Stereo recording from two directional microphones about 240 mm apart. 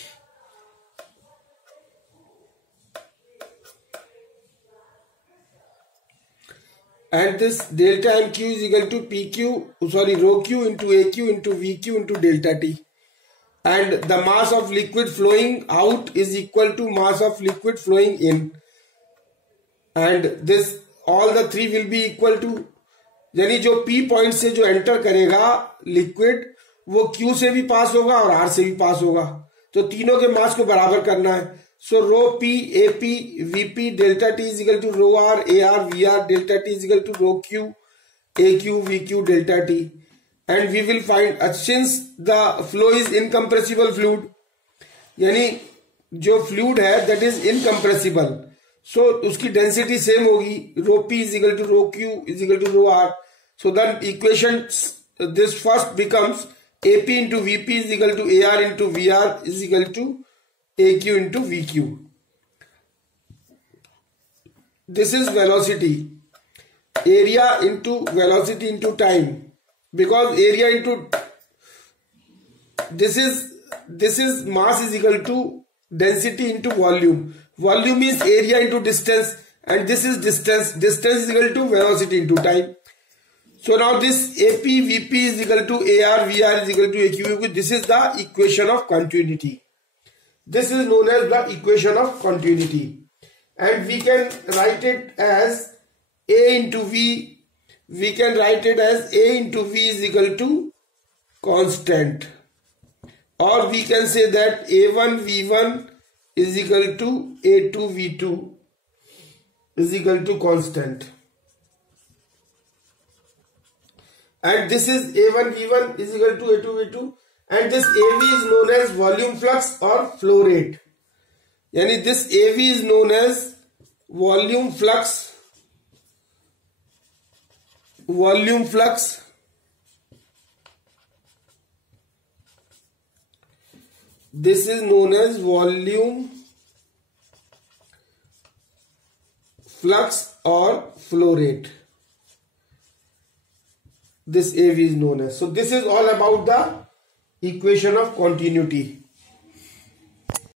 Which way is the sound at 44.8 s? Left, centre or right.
Left.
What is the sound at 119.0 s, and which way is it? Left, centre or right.
Speech, left.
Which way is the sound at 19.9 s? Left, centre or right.
Left.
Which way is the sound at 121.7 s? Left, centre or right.
Left.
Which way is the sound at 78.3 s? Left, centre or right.
Left.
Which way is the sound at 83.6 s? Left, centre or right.
Left.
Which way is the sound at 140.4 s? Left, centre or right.
Left.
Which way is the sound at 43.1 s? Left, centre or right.
Left.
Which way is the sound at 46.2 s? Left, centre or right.
Left.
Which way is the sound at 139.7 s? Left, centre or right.
Left.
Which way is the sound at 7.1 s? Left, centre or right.
Left.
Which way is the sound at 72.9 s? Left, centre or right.
Left.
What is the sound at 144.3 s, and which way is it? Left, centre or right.
A man's voice, left.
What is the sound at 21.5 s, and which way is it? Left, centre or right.
Speech, left.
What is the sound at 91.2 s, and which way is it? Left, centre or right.
Speech, left.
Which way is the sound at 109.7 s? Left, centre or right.
Left.